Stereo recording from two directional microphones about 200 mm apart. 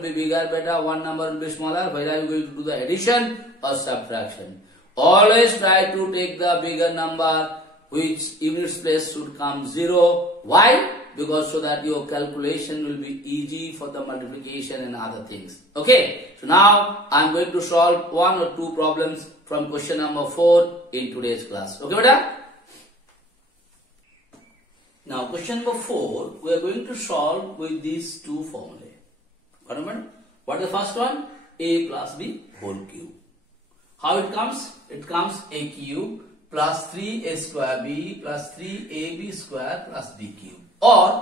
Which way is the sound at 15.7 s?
15° left (ahead or behind).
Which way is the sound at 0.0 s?
15° left (ahead or behind).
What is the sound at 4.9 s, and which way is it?
A man's voice, 20° left (ahead or behind).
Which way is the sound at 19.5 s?
15° left (ahead or behind).